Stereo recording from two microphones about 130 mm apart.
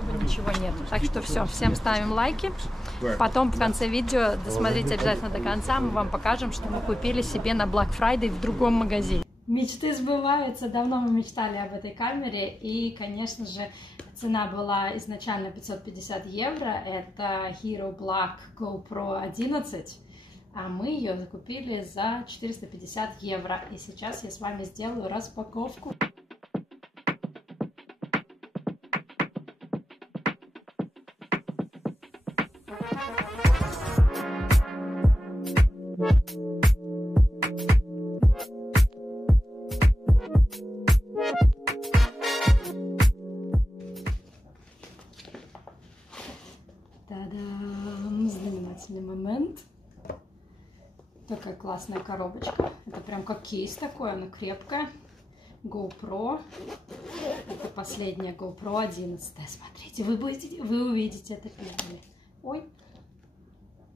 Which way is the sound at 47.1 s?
30° left (ahead or behind).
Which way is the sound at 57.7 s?
35° left (ahead or behind).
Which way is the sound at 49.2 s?
40° left (ahead or behind).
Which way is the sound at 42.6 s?
Centre (ahead or behind).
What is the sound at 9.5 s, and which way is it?
A woman's voice, 40° left (ahead or behind).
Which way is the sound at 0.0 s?
Centre (ahead or behind).